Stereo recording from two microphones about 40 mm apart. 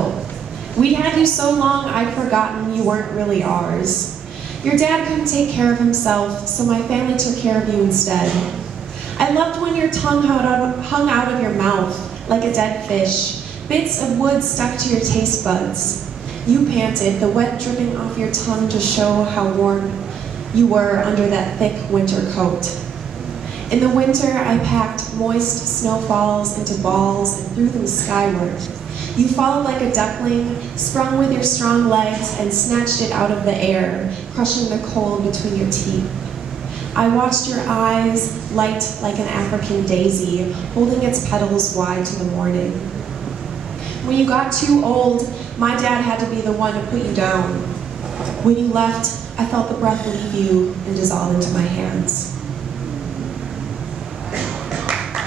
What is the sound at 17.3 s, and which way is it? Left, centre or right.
A woman's voice, centre.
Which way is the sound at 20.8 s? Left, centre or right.
Centre.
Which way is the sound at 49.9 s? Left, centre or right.
Left.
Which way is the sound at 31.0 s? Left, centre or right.
Centre.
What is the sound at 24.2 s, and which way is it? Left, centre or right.
A woman's voice, centre.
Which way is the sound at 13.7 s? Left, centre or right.
Centre.